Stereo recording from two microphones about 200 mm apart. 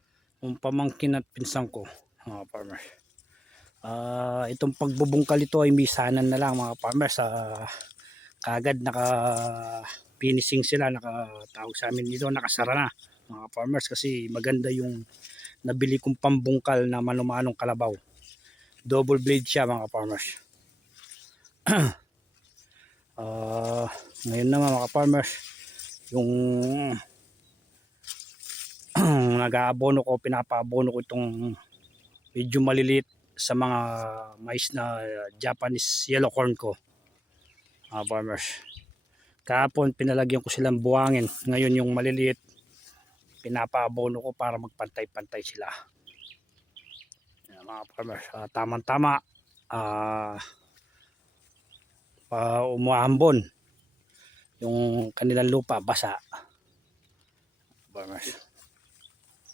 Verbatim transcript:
yung pamangkin at pinsang ko, mga farmers. Uh, itong pagbubungkal ito ay misanan na lang, mga farmers. Uh, kagad naka finishing sila, nakatawag sa amin dito, nakasara na, mga farmers, kasi maganda yung nabili kong pambungkal na manumanong kalabaw. Double blade siya, mga farmers. uh, ngayon naman, mga farmers, yung nag-aabono ko, pinapaabono ko itong medyo maliliit sa mga mais na Japanese yellow corn ko, mga farmers. Kahapon pinalagyan ko silang buwangin, ngayon yung maliliit pinapaabono ko para magpantay-pantay sila. Yan, mga farmers, uh, tamang-tama uh, pa umuambon yung kanilang lupa basa, farmers.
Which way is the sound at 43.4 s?
Centre (ahead or behind).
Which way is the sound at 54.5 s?
25° right (ahead or behind).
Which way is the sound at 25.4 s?
65° left (ahead or behind).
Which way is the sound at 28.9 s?
15° right (ahead or behind).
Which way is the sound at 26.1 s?
20° right (ahead or behind).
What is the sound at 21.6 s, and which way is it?
Speech, 10° right (ahead or behind).